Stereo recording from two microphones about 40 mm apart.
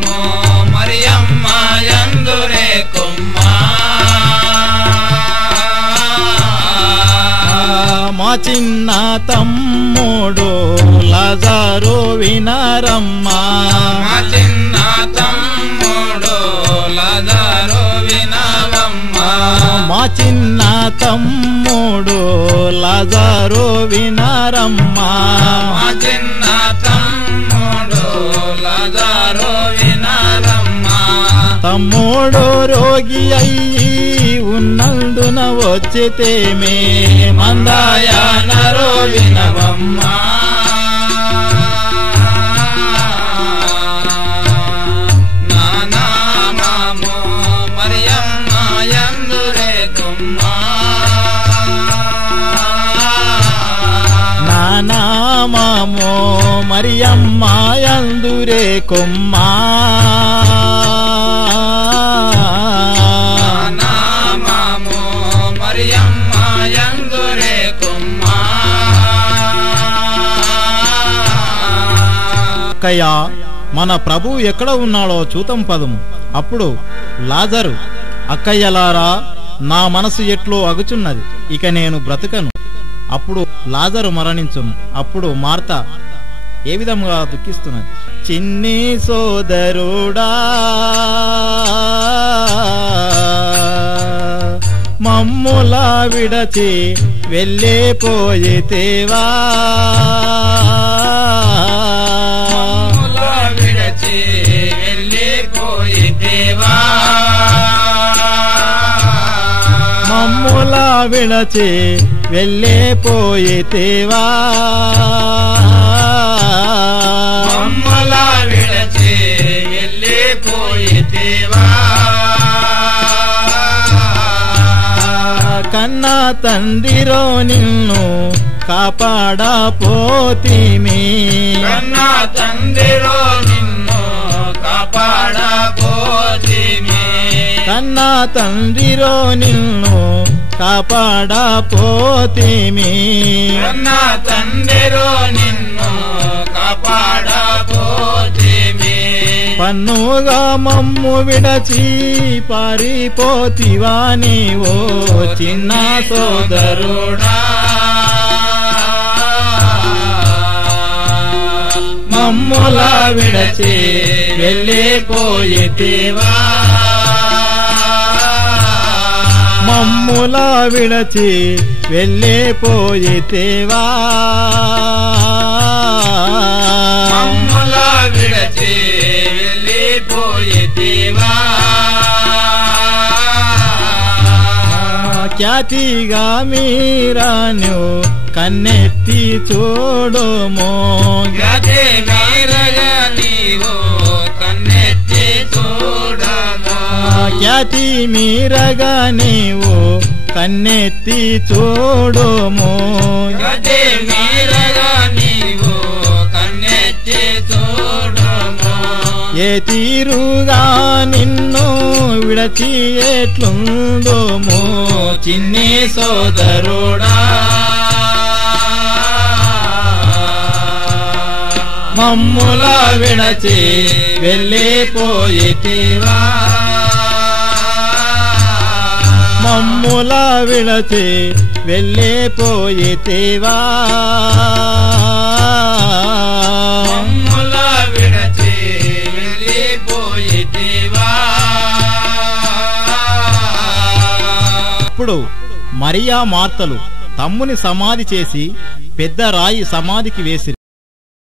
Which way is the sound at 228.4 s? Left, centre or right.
Left.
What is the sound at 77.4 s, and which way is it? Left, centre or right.
Speech, left.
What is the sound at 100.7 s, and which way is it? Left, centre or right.
Music, left.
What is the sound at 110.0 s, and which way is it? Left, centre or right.
Music, left.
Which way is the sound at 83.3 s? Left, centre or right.
Left.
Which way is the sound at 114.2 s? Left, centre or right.
Left.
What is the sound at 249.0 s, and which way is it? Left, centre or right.
A man's voice, left.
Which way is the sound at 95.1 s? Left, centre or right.
Left.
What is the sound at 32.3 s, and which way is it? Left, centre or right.
Music, left.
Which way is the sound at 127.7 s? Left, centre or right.
Left.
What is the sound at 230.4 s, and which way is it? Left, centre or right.
Music, left.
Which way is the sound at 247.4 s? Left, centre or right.
Left.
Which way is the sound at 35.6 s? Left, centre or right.
Left.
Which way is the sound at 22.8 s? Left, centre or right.
Right.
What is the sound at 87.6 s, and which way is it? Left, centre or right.
Speech, left.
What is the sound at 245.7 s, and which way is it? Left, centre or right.
A man's voice, left.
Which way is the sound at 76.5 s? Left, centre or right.
Left.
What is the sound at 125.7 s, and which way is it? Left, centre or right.
Music, left.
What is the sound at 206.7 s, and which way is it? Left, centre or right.
Music, left.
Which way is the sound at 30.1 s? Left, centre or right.
Left.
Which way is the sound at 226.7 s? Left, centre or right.
Left.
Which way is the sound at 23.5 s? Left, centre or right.
Left.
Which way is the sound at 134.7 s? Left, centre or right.
Left.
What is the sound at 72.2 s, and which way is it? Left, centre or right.
Music, left.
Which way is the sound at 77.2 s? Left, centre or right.
Left.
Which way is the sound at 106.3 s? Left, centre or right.
Left.